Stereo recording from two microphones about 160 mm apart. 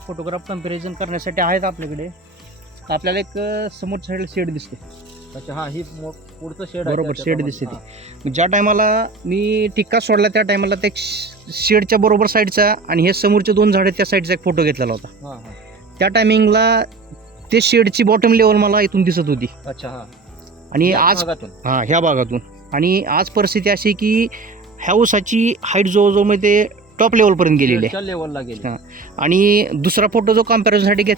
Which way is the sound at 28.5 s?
60° right (ahead or behind).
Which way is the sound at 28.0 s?
25° left (ahead or behind).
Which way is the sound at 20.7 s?
65° right (ahead or behind).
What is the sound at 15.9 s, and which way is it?
Speech, 90° right.